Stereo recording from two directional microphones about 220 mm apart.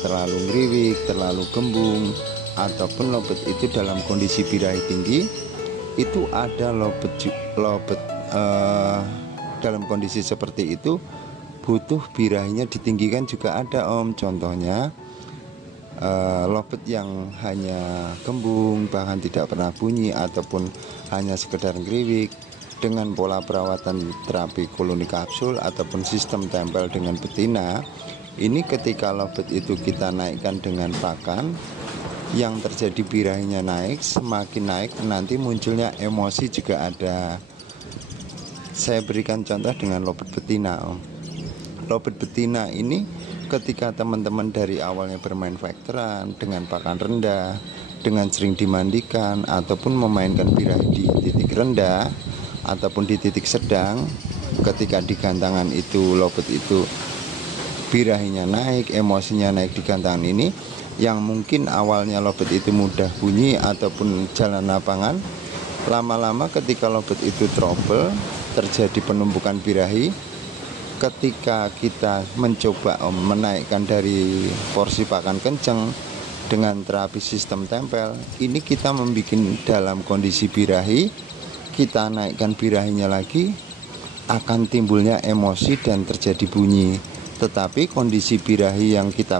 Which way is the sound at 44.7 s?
30° right (ahead or behind).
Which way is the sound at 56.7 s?
30° right (ahead or behind).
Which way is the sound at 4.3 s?
30° right (ahead or behind).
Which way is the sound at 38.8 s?
35° right (ahead or behind).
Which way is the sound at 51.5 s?
30° right (ahead or behind).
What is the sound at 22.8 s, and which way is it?
Speech, 30° right (ahead or behind).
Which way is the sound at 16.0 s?
30° right (ahead or behind).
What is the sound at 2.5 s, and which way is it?
Speech, 30° right (ahead or behind).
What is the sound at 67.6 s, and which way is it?
Speech, 30° right (ahead or behind).